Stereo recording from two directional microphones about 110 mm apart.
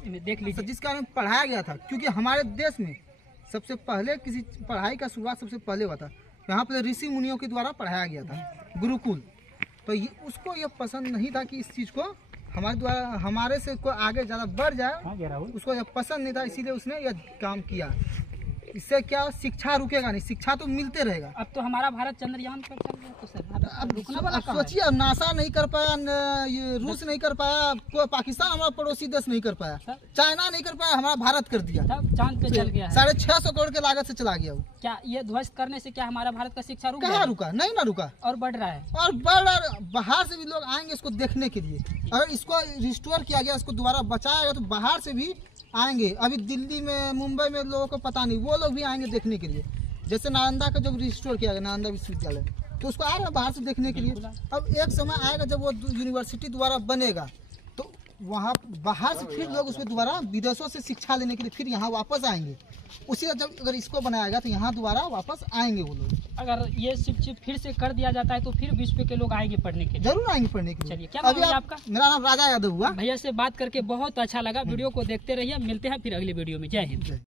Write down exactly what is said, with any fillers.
देख लीजिए, जिसके बारे में पढ़ाया गया था। क्योंकि हमारे देश में सबसे पहले किसी पढ़ाई का शुरुआत सबसे पहले हुआ था, यहाँ पर ऋषि मुनियों के द्वारा पढ़ाया गया था, गुरुकुल। तो ये उसको ये पसंद नहीं था कि इस चीज़ को हमारे द्वारा हमारे से कोई आगे ज़्यादा बढ़ जाए, उसको यह पसंद नहीं था, इसीलिए उसने यह काम किया। इससे क्या शिक्षा रुकेगा नहीं, शिक्षा तो मिलते रहेगा। अब तो हमारा भारत चंद्रयान पर चल गया, तो सर अब रुकना वाला अब सोचिए, अब नासा नहीं कर पाया, रूस नहीं कर पाया, पाकिस्तान हमारा पड़ोसी देश नहीं कर पाया, चाइना नहीं कर पाया, हमारा भारत कर दिया, चांद पे चल गया, साढ़े छह सौ करोड़ के लागत से चला गया वो। क्या ये ध्वस्त करने से क्या हमारा भारत का शिक्षा रुका? कहाँ रुका, नहीं ना रुका, और बढ़ रहा है, और बढ़ रहा। बाहर से भी लोग आएंगे इसको देखने के लिए। अगर इसको रिस्टोर किया गया, इसको दोबारा बचाया गया, तो बाहर से भी आएंगे। अभी दिल्ली में, मुंबई में लोगों को पता नहीं, वो लोग भी आएंगे देखने के लिए। जैसे नालंदा का जब रिस्टोर किया गया, नालंदा विश्वविद्यालय, तो उसको आ रहा है बाहर से देखने के लिए। अब एक समय आएगा जब वो यूनिवर्सिटी दोबारा बनेगा, तो वहाँ बाहर से फिर लोग उसमें दोबारा विदेशों से शिक्षा लेने के लिए फिर यहाँ वापस आएंगे। उसी जब अगर इसको बनाया गया तो यहाँ दोबारा वापस आएंगे वो लोग। अगर ये शिक्षित फिर से कर दिया जाता है तो फिर विश्व के लोग आएंगे पढ़ने के लिए, जरूर आएंगे पढ़ने के लिए। चलिए, क्या नाम है आपका? मेरा नाम राजा यादव हुआ। भैया से बात करके बहुत अच्छा लगा। वीडियो को देखते रहिए, मिलते हैं फिर अगली वीडियो में। जय हिंद।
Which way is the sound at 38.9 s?
5° left (ahead or behind).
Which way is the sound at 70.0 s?
30° left (ahead or behind).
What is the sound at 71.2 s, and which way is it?
A man's voice, 35° left (ahead or behind).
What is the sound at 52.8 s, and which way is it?
Speech, 30° left (ahead or behind).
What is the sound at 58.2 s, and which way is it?
Speech, 30° left (ahead or behind).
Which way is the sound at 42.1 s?
30° left (ahead or behind).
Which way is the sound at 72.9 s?
5° left (ahead or behind).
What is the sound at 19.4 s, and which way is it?
Speech, 20° left (ahead or behind).